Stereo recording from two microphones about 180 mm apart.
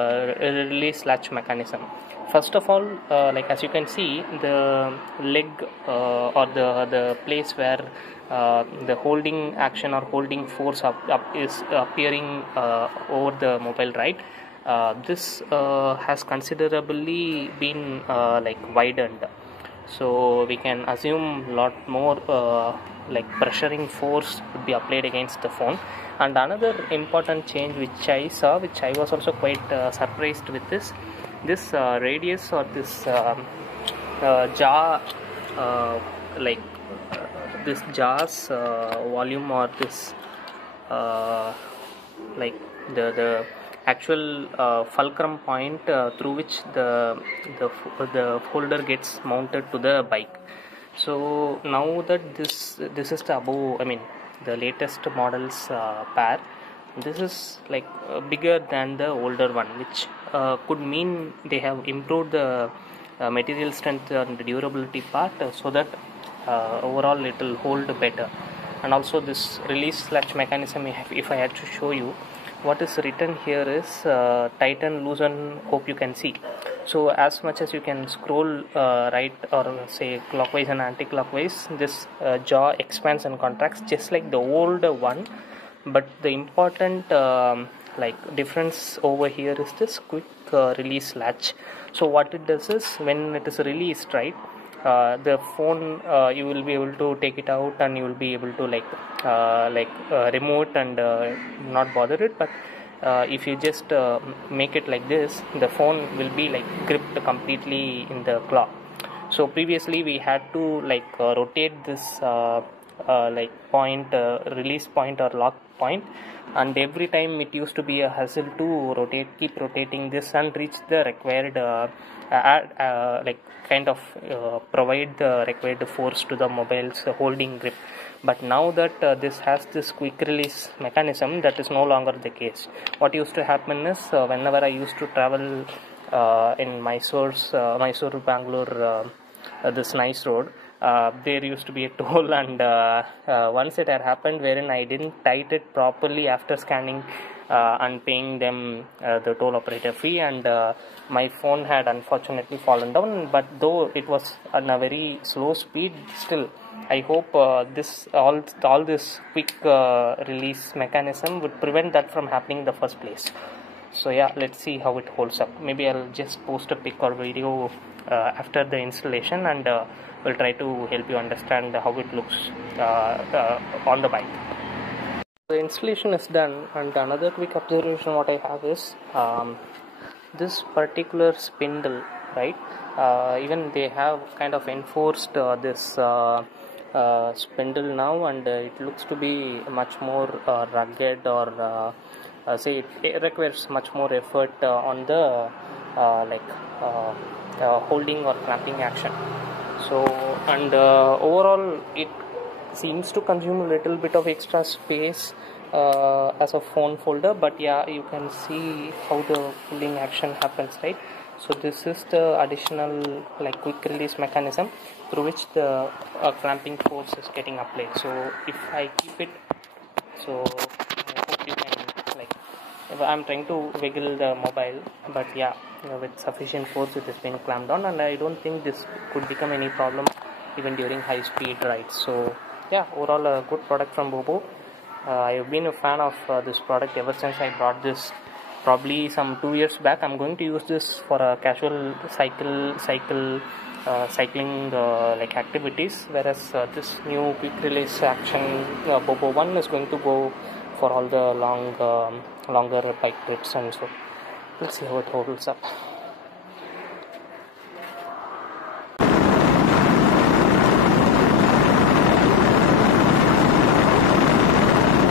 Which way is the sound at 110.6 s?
10° right (ahead or behind).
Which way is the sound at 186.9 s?
30° right (ahead or behind).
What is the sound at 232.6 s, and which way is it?
Speech, 20° right (ahead or behind).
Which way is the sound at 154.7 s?
15° right (ahead or behind).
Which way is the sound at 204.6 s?
30° right (ahead or behind).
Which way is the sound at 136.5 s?
15° right (ahead or behind).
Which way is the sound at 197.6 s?
25° right (ahead or behind).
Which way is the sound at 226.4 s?
15° right (ahead or behind).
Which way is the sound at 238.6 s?
10° right (ahead or behind).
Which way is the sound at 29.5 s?
5° left (ahead or behind).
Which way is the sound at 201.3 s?
15° right (ahead or behind).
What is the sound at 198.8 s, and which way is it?
Speech, 15° right (ahead or behind).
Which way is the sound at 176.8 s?
20° right (ahead or behind).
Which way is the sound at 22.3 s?
Centre (ahead or behind).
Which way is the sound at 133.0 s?
15° right (ahead or behind).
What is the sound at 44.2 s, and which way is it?
Speech, 5° right (ahead or behind).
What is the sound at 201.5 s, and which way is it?
Speech, 5° right (ahead or behind).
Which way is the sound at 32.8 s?
15° right (ahead or behind).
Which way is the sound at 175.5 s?
5° right (ahead or behind).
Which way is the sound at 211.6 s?
10° right (ahead or behind).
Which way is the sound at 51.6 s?
Centre (ahead or behind).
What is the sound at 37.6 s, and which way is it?
Speech, 5° right (ahead or behind).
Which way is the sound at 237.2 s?
5° left (ahead or behind).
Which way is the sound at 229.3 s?
15° right (ahead or behind).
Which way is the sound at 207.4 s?
10° right (ahead or behind).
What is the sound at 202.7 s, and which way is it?
Speech, 15° right (ahead or behind).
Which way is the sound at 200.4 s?
45° left (ahead or behind).